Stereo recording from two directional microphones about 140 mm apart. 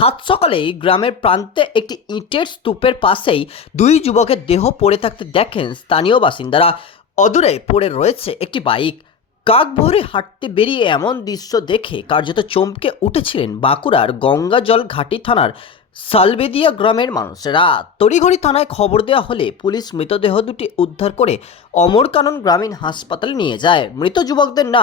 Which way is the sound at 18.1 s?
55° left (ahead or behind).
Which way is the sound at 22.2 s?
25° left (ahead or behind).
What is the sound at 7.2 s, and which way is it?
Speech, 55° left (ahead or behind).